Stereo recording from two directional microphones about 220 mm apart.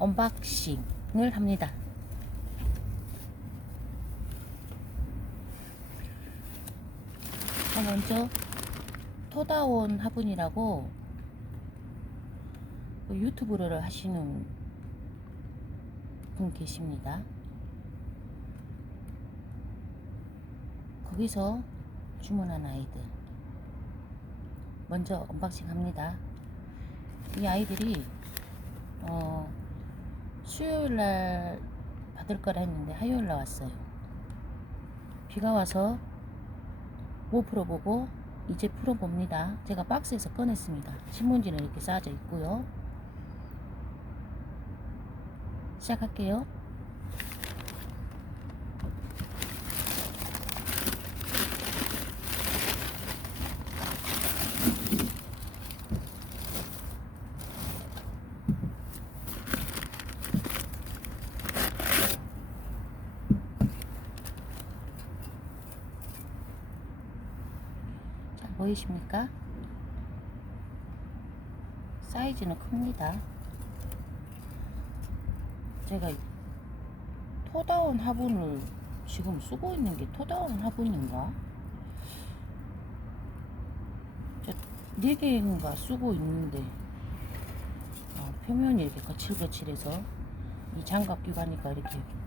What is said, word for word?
언박싱을 합니다. 먼저 토다온 화분이라고 유튜브를 하시는 분 계십니다. 거기서 주문한 아이들 먼저 언박싱 합니다. 이 아이들이 어, 수요일날 받을 거라 했는데 화요일날 왔어요. 비가 와서 못 풀어보고 이제 풀어봅니다. 제가 박스에서 꺼냈습니다. 신문지는 이렇게 쌓아져 있고요. 시작할게요. 보이십니까? 사이즈는 큽니다. 제가 토다온 화분을 지금 쓰고 있는 게 토다온 화분인가? 네 개인가 쓰고 있는데 어, 표면이 이렇게 거칠거칠해서 이 장갑 끼고 하니까 이렇게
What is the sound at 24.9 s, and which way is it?
Speech, 30° right (ahead or behind).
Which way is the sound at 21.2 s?
25° right (ahead or behind).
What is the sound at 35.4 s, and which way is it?
Speech, 30° right (ahead or behind).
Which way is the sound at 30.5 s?
30° right (ahead or behind).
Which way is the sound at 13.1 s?
30° right (ahead or behind).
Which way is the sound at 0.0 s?
25° right (ahead or behind).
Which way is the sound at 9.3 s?
25° right (ahead or behind).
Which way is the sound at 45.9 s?
30° right (ahead or behind).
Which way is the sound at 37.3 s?
30° right (ahead or behind).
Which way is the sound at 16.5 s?
30° right (ahead or behind).